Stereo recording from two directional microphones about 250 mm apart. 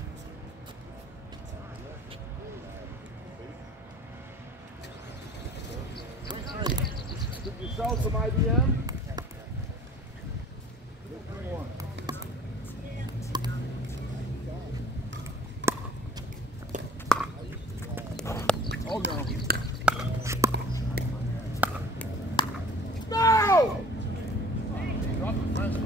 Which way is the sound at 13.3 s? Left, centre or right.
Centre.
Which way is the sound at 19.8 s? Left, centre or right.
Centre.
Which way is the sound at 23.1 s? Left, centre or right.
Centre.